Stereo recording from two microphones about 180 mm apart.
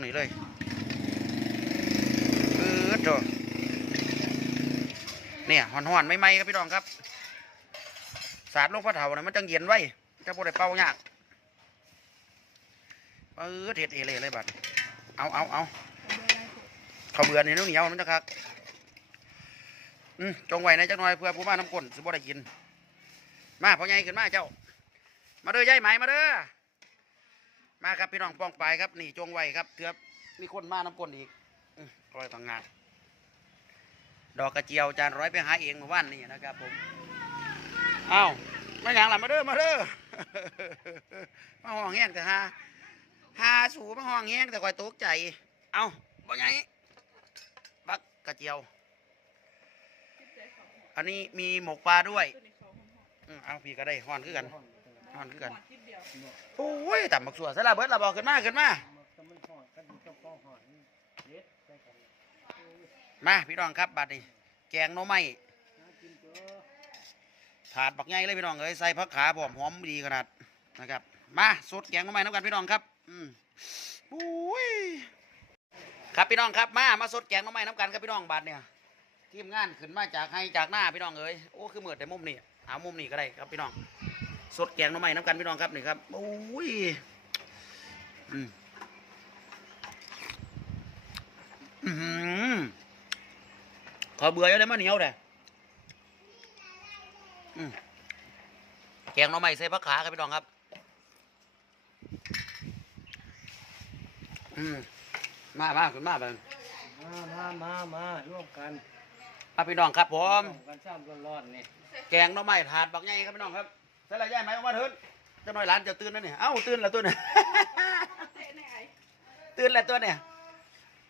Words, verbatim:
นี่เลยเออโจเนี่ยหอนๆไม่ไหมครับพี่น้องครับสาดลงพระเถาเนี่ยมันจังเย็นไว้จะพอได้เป่ายากเออเท็ดเอเลยเลยบัดเอาเอาเอาเขาเบื่อนี่นู้นเหนียวมันจะคักอืมจงไว้ในจังหน่อยเพื่อผู้มาน้ำก้นสิบ่ได้กินมาพอใหญ่ขึ้นมาเจ้ามาเด้อย่ายไหมมาเด้อมาครับพี่น้องป้องไปครับนี่จงไว้ครับเถือบมีคนมาน้ำก้นอีกรอยต่างงานดอกกระเจียวจานร้อยไปหาเองเมื่อวานนี่นะครับผมเอ้าไม่อย่างหลับมาเด้อมาเด้อมาห้องแห้งแต่ฮาฮาสูมาห้องแห้งแต่คอยตกใจเอาบ่ไงบักกระเจียวอันนี้มีหมกปลาด้วยเอาพี่ก็ได้ห่อนขึ้นกันห่อนขึ้นกันโอ้ยต่ำบักสัวสลับเบิร์ดเราบอกขึ้นมาขึ้นมามาพี่น้องครับบัดนี้แกงโนไม้ถาดบักใหญ่เลยพี่น้องเอ้ยใส่ผักขาผมหอมดีขนาดนะครับมาสดแกงโนไม้น้ำกันพี่น้องครับอืมปุ้ยครับพี่น้องครับมามาสดแกงโนไม้น้ำกันครับพี่น้องบัดเนี่ยทีมงานขึ้นมาจากให้จากหน้าพี่น้องเอ้ยโอ้คือเหมือนแต่มุมนี่เอามุมนี่ก็ได้ครับพี่น้องสดแกงโนไม้น้ำกันพี่น้องครับนี่ครับโอ้ยอืมอืมขอเบื่อเยอะเลยมันเหนียวเลยแกงหน่อไม้ใส่ผักขาครับพี่น้องครับอืมมามาคุณมาไปมามามามาร่วมกันมาพี่น้องครับผมกันซ้ำร้อนๆนี่แกงหน่อไม้ถาดบักใหญ่ครับพี่น้องครับใส่อะไรใหญ่ไหมออกมาเถิดจะหน่อยร้านจะตื่นแล้วเนี่ยเอ้าตื่นแล้วตัวเนี่ยตื่นแล้วตัวเนี่ย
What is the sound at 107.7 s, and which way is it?
Speech, 30° right (ahead or behind).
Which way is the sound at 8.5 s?
5° right (ahead or behind).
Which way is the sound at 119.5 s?
15° left (ahead or behind).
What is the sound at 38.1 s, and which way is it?
Speech, 25° right (ahead or behind).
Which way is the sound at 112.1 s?
15° left (ahead or behind).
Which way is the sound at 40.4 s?
5° right (ahead or behind).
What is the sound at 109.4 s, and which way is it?
Speech, 10° left (ahead or behind).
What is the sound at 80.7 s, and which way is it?
A man's voice, 10° left (ahead or behind).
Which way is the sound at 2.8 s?
Centre (ahead or behind).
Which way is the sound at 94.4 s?
10° left (ahead or behind).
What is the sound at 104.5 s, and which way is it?
Speech, 10° left (ahead or behind).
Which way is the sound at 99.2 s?
5° left (ahead or behind).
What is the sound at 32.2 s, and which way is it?
A man's voice, 10° right (ahead or behind).